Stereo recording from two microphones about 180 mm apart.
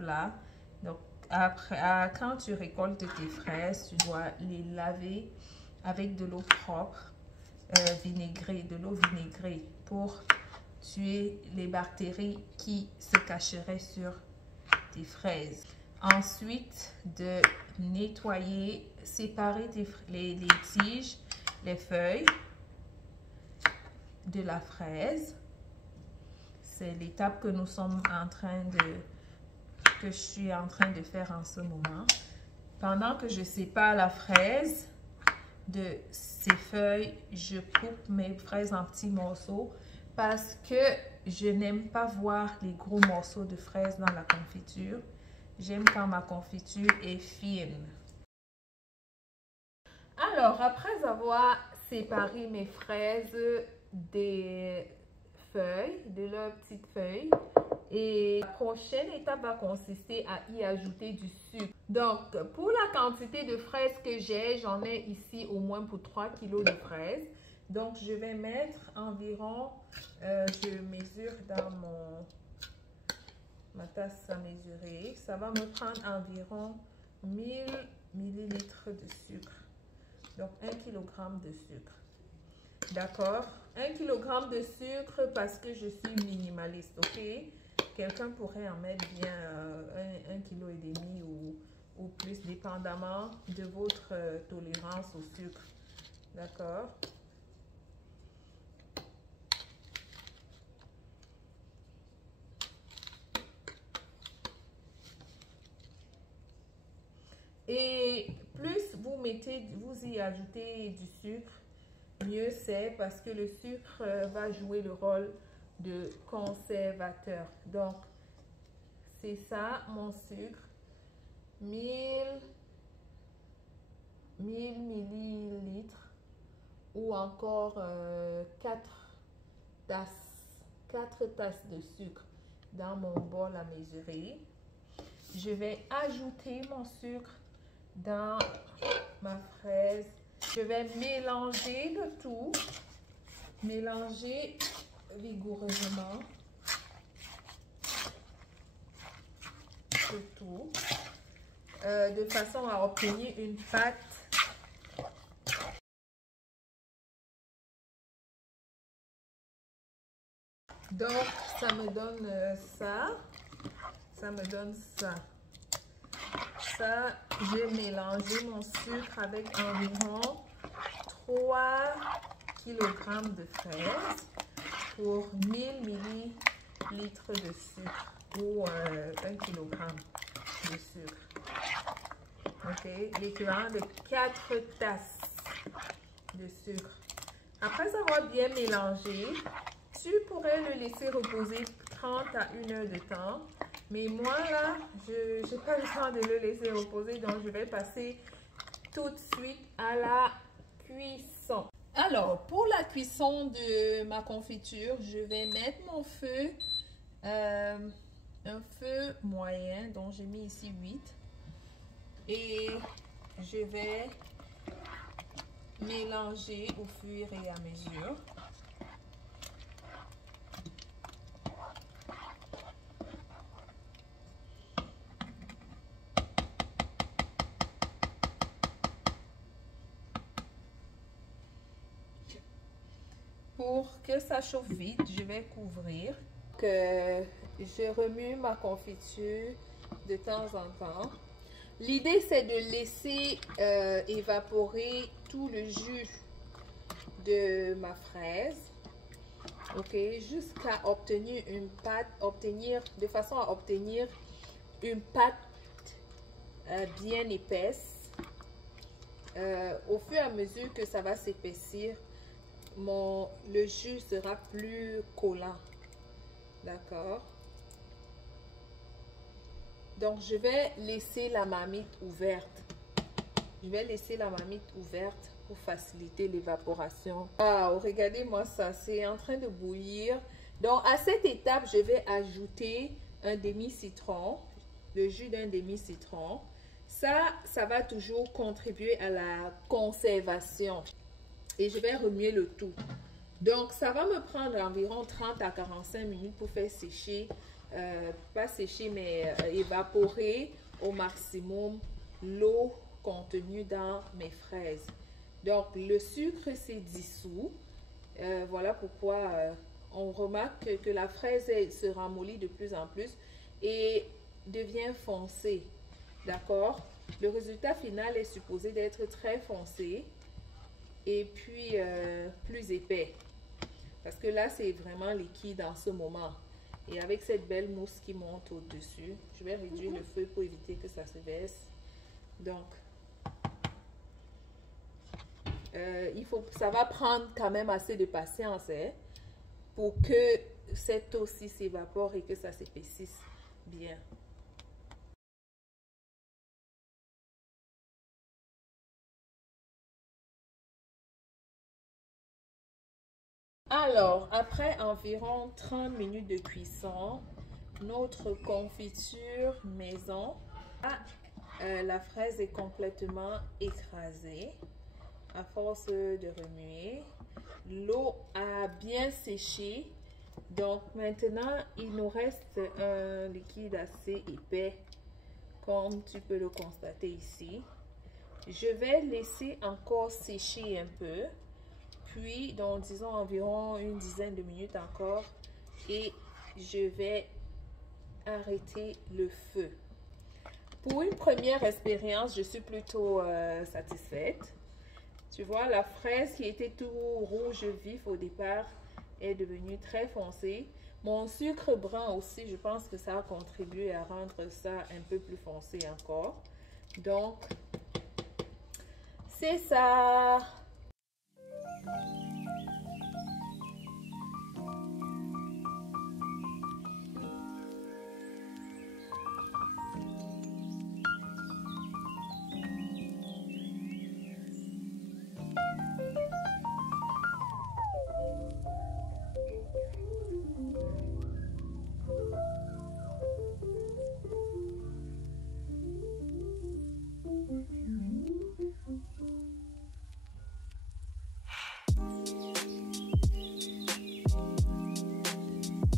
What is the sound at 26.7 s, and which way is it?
A woman's voice, 5° right (ahead or behind).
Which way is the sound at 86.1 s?
25° right (ahead or behind).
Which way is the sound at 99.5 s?
25° right (ahead or behind).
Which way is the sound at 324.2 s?
40° right (ahead or behind).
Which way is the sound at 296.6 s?
90° right.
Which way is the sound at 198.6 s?
15° right (ahead or behind).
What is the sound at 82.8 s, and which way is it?
Speech, 20° right (ahead or behind).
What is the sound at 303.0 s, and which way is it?
A woman's voice, 35° right (ahead or behind).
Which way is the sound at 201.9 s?
25° right (ahead or behind).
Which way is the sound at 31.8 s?
10° right (ahead or behind).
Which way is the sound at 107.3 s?
10° right (ahead or behind).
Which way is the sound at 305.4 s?
35° right (ahead or behind).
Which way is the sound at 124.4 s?
20° right (ahead or behind).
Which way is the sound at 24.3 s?
Centre (ahead or behind).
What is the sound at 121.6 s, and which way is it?
Speech, 15° right (ahead or behind).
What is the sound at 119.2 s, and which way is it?
Speech, 10° right (ahead or behind).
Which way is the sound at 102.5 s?
25° right (ahead or behind).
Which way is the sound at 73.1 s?
25° right (ahead or behind).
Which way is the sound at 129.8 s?
25° right (ahead or behind).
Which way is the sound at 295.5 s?
35° right (ahead or behind).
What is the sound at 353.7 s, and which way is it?
A woman's voice, 20° right (ahead or behind).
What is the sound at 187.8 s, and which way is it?
A woman's voice, 15° right (ahead or behind).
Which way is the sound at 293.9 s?
90° right.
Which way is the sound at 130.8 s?
25° right (ahead or behind).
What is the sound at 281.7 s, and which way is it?
A woman's voice, 30° right (ahead or behind).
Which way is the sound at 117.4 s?
10° right (ahead or behind).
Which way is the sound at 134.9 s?
Centre (ahead or behind).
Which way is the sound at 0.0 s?
Centre (ahead or behind).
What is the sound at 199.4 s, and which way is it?
A woman's voice, 10° right (ahead or behind).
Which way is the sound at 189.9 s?
15° right (ahead or behind).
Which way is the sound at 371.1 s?
45° right (ahead or behind).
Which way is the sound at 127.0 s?
25° right (ahead or behind).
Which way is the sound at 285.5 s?
40° right (ahead or behind).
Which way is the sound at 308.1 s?
35° right (ahead or behind).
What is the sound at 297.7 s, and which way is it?
A woman's voice, 35° right (ahead or behind).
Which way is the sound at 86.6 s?
15° right (ahead or behind).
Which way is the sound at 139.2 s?
15° right (ahead or behind).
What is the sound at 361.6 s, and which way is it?
A woman's voice, 35° right (ahead or behind).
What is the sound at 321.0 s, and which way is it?
Speech, 35° right (ahead or behind).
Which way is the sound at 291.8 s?
45° right (ahead or behind).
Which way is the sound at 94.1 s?
15° right (ahead or behind).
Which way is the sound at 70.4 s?
25° right (ahead or behind).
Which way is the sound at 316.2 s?
35° right (ahead or behind).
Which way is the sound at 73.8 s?
15° right (ahead or behind).